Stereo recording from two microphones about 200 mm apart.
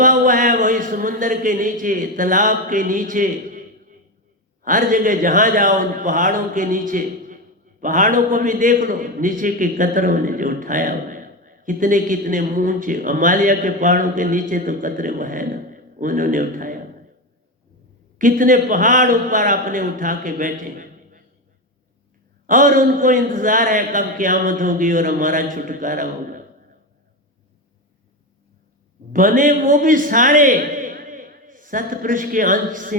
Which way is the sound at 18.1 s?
40° right (ahead or behind).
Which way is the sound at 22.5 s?
40° right (ahead or behind).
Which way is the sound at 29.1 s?
40° right (ahead or behind).